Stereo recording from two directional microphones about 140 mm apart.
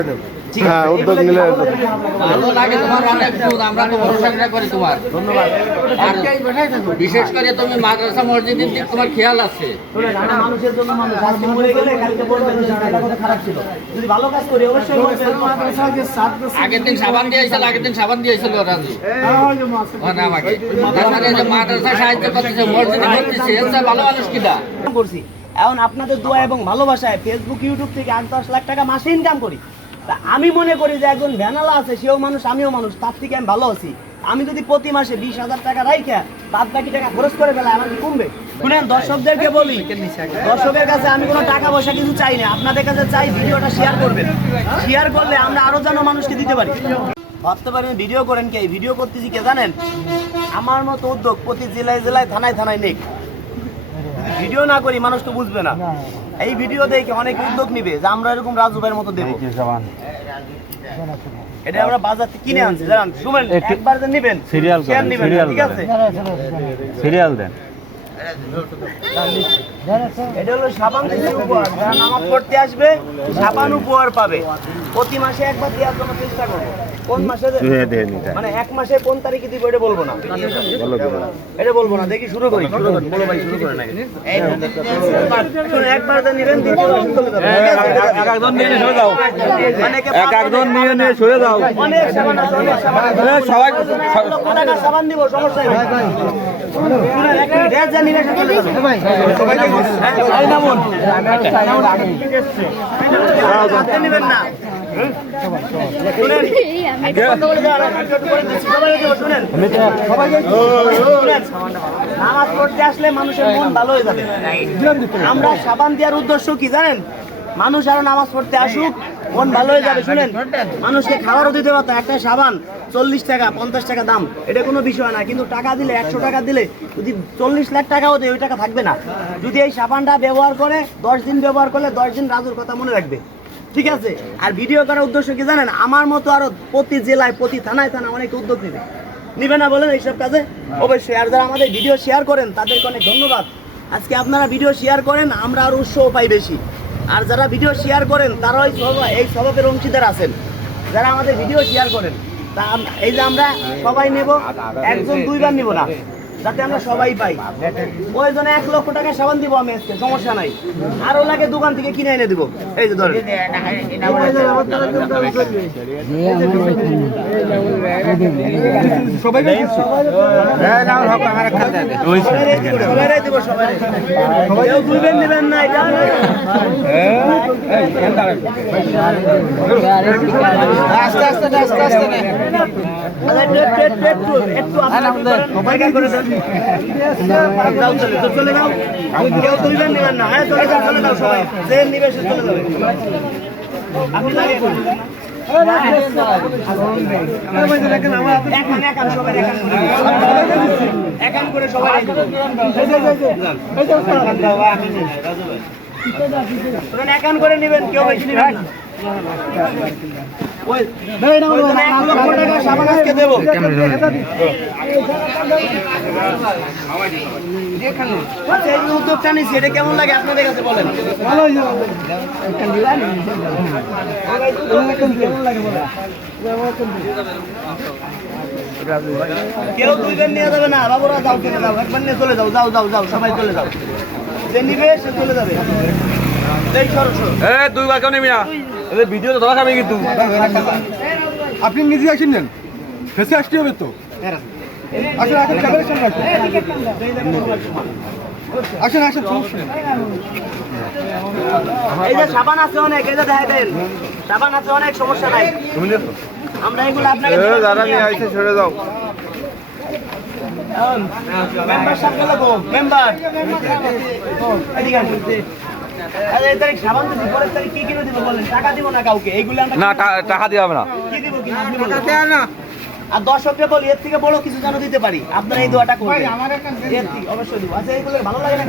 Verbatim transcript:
হ্যাঁ উদ্যোগ নিলে ভালো লাগে তোমার অনেক দুধ আমরা তো প্রশংসা করি তোমার ধন্যবাদ আর বিশেষ করে তুমি মাদ্রাসা মসজিদের দিক তোমার খেয়াল আছে মানুষের জন্য মানুষ আজকে মরে গেলে কালকে বলবেন যে এটা কথা খারাপ ছিল যদি ভালো কাজ করি অবশ্যই মাদ্রাসা যে সাত আগের দিন সাবান দিয়েছিল আগের দিন সাবান দিয়েছিল রাজু হ্যাঁ না আমাকে তার মানে যে মাদ্রাসা সাহায্য করতেছে মসজিদে করতেছে এটা ভালো মানুষ কিনা করছি এখন আপনাদের দোয়া এবং ভালোবাসায় ফেসবুক ইউটিউব থেকে আট দশ লাখ টাকা মাসে ইনকাম করি তা আমি মনে করি যে একজন ভ্যানালা আছে সেও মানুষ আমিও মানুষ তার থেকে আমি ভালো আছি আমি যদি প্রতি মাসে বিশ হাজার টাকা রাইখা বাদ বাকি টাকা খরচ করে ফেলাই আমার কি কমবে শুনেন দর্শকদেরকে বলি দর্শকের কাছে আমি কোনো টাকা পয়সা কিছু চাই না আপনাদের কাছে চাই ভিডিওটা শেয়ার করবেন শেয়ার করলে আমরা আরও যেন মানুষকে দিতে পারি ভাবতে পারেন ভিডিও করেন কে ভিডিও করতেছি কে জানেন আমার মতো উদ্যোগ প্রতি জেলায় জেলায় থানায় থানায় নেই ভিডিও না করি মানুষ তো বুঝবে না এই ভিডিও দেখে অনেক উদ্যোগ নিবে যে আমরা এরকম রাজু ভাইয়ের মতো দেবো এটা আমরা বাজার থেকে কিনে আনছি জানেন শুনেন একবার যে নেবেন সিরিয়াল শেয়ার নেবেন ঠিক আছে সিরিয়াল দেন এটা হলো সাবান উপহার যারা নামাজ পড়তে আসবে সাবান উপহার পাবে প্রতি মাসে একবার দেওয়ার জন্য চেষ্টা করবো কোন মাসে মানে এক মাসে কোন তারিখে দিব এটা বলবো না এটা বলবো না দেখি শুরু করি শুরু করি বলো ভাই শুরু করেন আগে একবার তো নিবেন দ্বিতীয় মাসে চলে যাবে এক একজন নিয়ে সরে যাও এক একজন নিয়ে নিয়ে সরে যাও অনেক সাবান আছে অনেক সাবান সবাই লক্ষ টাকা সাবান দিব সমস্যা নেই শুনুন এক মিনিট এক জানি না চলে যাবে ভাই সবাই এই নামুন নামুন আগে হাতে নেবেন না শুনেন নামাজ পড়তে আসলে মানুষের মন ভালো হয়ে যাবে আমরা সাবান দেওয়ার উদ্দেশ্য কি জানেন মানুষ আরো নামাজ পড়তে আসুক মন ভালো হয়ে যাবে শুনেন মানুষকে খাবারও দিতে পারতো একটা সাবান চল্লিশ টাকা পঞ্চাশ টাকা দাম এটা কোনো বিষয় না কিন্তু টাকা দিলে একশো টাকা দিলে যদি চল্লিশ লাখ টাকাও দেয় ওই টাকা থাকবে না যদি এই সাবানটা ব্যবহার করে দশ দিন ব্যবহার করলে দশ দিন রাজুর কথা মনে রাখবে ঠিক আছে আর ভিডিও করার উদ্দেশ্য কি জানেন আমার মতো আরো প্রতি জেলায় প্রতি থানায় থানায় অনেক উদ্যোগ নেবে নিবে না বলেন এইসব কাজে অবশ্যই আর যারা আমাদের ভিডিও শেয়ার করেন তাদেরকে অনেক ধন্যবাদ আজকে আপনারা ভিডিও শেয়ার করেন আমরা আর উৎসাহ পাই বেশি আর যারা ভিডিও শেয়ার করেন তারাও এই স্বভাবের অংশীদার আছেন যারা আমাদের ভিডিও শেয়ার করেন তা এই যে আমরা সবাই নেব একজন দুইবার নিব না যাতে আমরা সবাই পাই ওই জন্য এক লক্ষ টাকা সাবান দিব আমি আজকে সমস্যা নাই আরো লাগে দোকান থেকে কিনে এনে দিব এই যে ধরেন সবাই দিব সবাই দুইবার নেবেন না এটা আস্তে আস্তে আস্তে আস্তে একটু সবাইকে করে দেন চলে যাও কেউ দুইবার নেবেন না হ্যাঁ চলে যাও চলে যাও সবাই যে নিবে সে চলে যাবে আপনি লাগে একান করে সবাই একান করে নেবেন কেউ বেশি নেবেন না সাবান আজকে দেবো উদ্যোগটা নিচ্ছি এটা কেমন লাগে আপনাদের কাছে বলেন কেউ দুইবার নিয়ে যাবে না বাবুরা যাও চলে যাও একবার নিয়ে চলে যাও যাও যাও যাও সবাই চলে যাও যে নিবে সে চলে যাবে দুইবার কেউ নেবি না ভিডিও তো ধরা খাবে কিন্তু আপনি নিজে আসেন নেন ফেসে আসতে হবে তো আসেন আসেন ক্যামেরার সামনে আসেন আসেন আসেন এই যে সাবান আছে অনেক এই যে দেখা দেন সাবান আছে অনেক সমস্যা নাই আমরা এগুলো আপনাকে যারা নিয়ে আইছে ছেড়ে দাও মেম্বার সাহেব লাগো মেম্বার এদিকে আসুন আরে এই তারিখ সাবান দিছি পরের তারিখ কি কিনে দিব বলেন টাকা দিব না কাউকে এইগুলো আমরা না টাকা দিও না কি দিব কি আপনি বলেন টাকা দেন না আর দর্শককে বলি এর থেকে বড় কিছু যেন দিতে পারি আপনারা এই দোয়াটা করবেন ভাই আমার একটা এর থেকে অবশ্যই দিব আচ্ছা এইগুলো ভালো লাগে না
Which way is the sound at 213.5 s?
5° right (ahead or behind).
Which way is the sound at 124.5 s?
15° left (ahead or behind).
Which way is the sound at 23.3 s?
20° left (ahead or behind).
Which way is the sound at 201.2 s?
20° left (ahead or behind).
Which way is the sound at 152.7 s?
20° left (ahead or behind).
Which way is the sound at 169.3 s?
Centre (ahead or behind).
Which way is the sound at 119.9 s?
10° left (ahead or behind).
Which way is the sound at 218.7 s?
25° left (ahead or behind).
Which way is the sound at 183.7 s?
20° left (ahead or behind).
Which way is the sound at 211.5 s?
20° left (ahead or behind).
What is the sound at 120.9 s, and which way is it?
Speech, 20° left (ahead or behind).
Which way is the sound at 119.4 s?
20° left (ahead or behind).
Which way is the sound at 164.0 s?
20° left (ahead or behind).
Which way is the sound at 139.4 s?
10° left (ahead or behind).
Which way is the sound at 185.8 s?
20° left (ahead or behind).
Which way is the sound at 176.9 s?
5° left (ahead or behind).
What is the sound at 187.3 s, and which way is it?
A man's voice, 5° left (ahead or behind).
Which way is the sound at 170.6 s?
15° right (ahead or behind).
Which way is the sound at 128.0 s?
30° left (ahead or behind).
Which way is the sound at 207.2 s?
15° left (ahead or behind).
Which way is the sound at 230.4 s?
20° left (ahead or behind).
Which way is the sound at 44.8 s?
30° left (ahead or behind).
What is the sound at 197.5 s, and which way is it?
A man's voice, 10° left (ahead or behind).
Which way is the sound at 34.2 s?
25° left (ahead or behind).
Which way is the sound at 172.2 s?
20° left (ahead or behind).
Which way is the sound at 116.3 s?
25° left (ahead or behind).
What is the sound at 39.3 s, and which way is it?
Speech, 30° left (ahead or behind).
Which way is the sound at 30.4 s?
25° left (ahead or behind).